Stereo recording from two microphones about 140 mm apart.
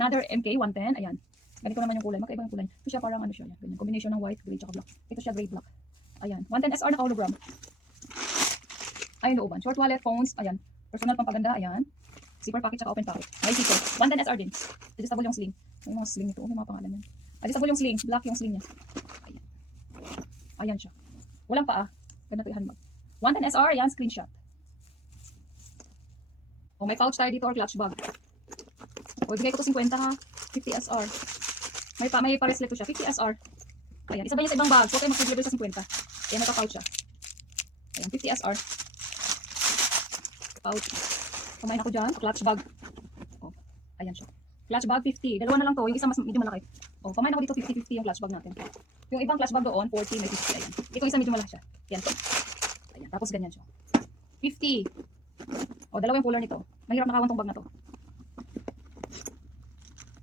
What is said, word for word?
Another M K one ten, ayan. Ganito naman yung kulay, magkaiba yung kulay. Ito siya parang ano siya, ganyan. Combination ng white, gray, tsaka black. Ito siya gray black. Ayan, one ten S R na hologram. Ayun looban. Short wallet, phones, ayan. Personal pampaganda, ayan. Zipper pocket, tsaka open pocket. May zipper. one ten S R din. Adjustable yung sling. May mga sling ito, may mga pangalan yan. Adjustable yung sling, black yung sling niya. Ayan. Ayan siya. Walang paa. Ganito yung handbag. one ten S R, ayan, screenshot. O, may pouch tayo dito or clutch bag. O, ibigay ko to fifty ha. fifty S R. May pa, may pareslet ko siya. fifty S R. Ayan, isabay niya sa ibang bag. So, kayo mag-deliver sa fifty. Ayan, may pa-pouch siya. Ayan, fifty S R. Pouch. Kumain ako dyan. Clutch bag. O, ayan siya. Clutch bag, fifty. Dalawa na lang to. Yung isa mas medyo malaki. O, kumain ako dito, fifty fifty yung clutch bag natin. Yung ibang clutch bag doon, forty, may fifty. Ayan. Ito isa medyo malaki siya. Ayan. Ayan, tapos ganyan siya. fifty. O, dalawa yung puller nito. Mahirap nakawan tong bag na to.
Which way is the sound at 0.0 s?
45° left (ahead or behind).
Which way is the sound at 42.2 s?
45° left (ahead or behind).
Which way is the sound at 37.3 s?
55° left (ahead or behind).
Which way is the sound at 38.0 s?
40° left (ahead or behind).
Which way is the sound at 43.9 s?
50° left (ahead or behind).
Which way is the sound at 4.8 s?
55° left (ahead or behind).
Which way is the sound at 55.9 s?
35° left (ahead or behind).